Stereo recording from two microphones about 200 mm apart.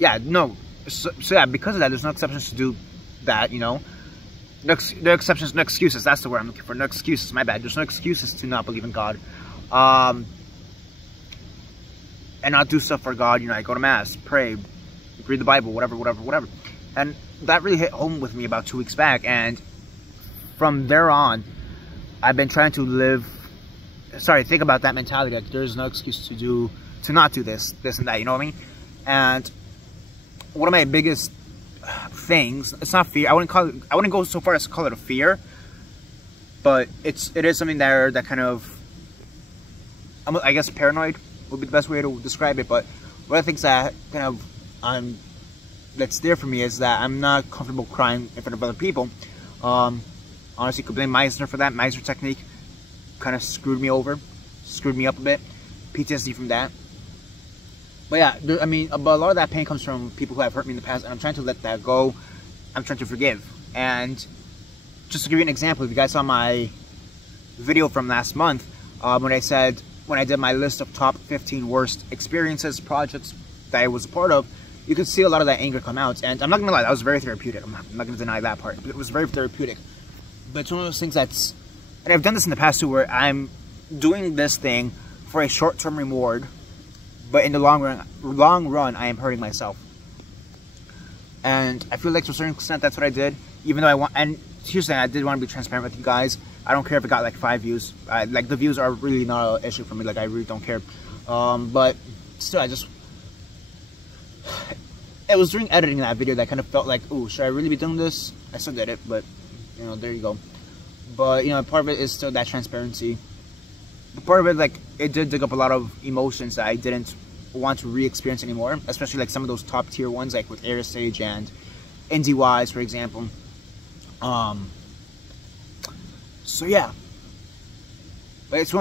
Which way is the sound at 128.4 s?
15° left (ahead or behind).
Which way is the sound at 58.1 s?
15° left (ahead or behind).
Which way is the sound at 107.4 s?
20° left (ahead or behind).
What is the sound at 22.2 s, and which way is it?
A man's voice, 15° left (ahead or behind).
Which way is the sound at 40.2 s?
10° left (ahead or behind).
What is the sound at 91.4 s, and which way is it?
Speech, 15° left (ahead or behind).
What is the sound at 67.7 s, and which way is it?
Speech, 10° left (ahead or behind).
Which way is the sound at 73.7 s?
10° left (ahead or behind).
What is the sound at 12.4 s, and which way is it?
Speech, 15° left (ahead or behind).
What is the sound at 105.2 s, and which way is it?
Speech, 20° left (ahead or behind).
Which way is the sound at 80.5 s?
30° left (ahead or behind).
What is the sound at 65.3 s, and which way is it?
Speech, 15° left (ahead or behind).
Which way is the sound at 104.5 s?
20° left (ahead or behind).